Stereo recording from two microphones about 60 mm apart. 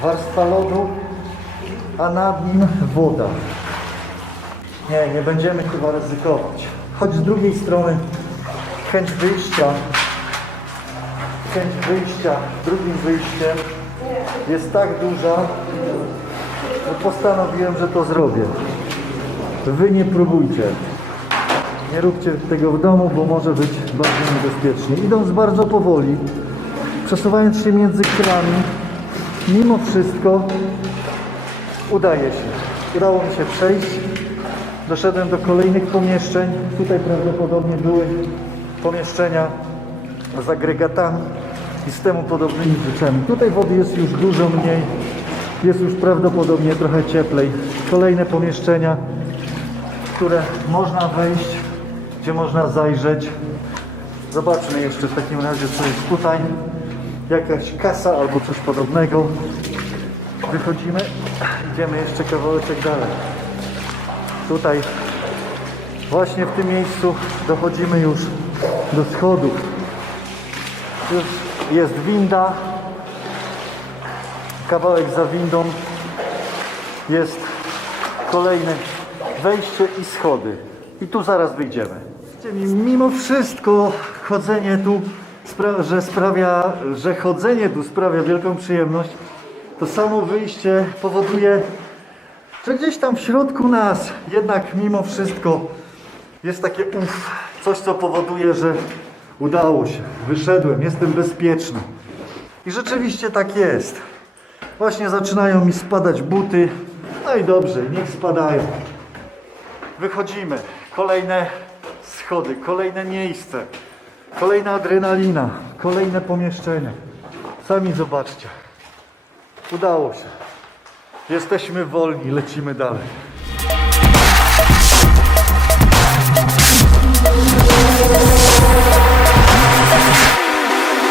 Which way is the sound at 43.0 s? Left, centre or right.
Left.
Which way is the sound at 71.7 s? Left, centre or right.
Left.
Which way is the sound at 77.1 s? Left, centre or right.
Left.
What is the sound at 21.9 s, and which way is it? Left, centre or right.
A man's voice, left.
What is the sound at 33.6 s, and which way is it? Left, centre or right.
Speech, left.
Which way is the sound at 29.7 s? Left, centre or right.
Left.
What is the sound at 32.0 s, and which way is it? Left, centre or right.
Speech, left.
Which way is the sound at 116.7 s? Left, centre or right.
Left.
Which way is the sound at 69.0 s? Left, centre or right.
Left.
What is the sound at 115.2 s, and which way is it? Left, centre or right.
A man's voice, left.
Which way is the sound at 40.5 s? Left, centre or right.
Left.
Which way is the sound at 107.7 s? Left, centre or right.
Centre.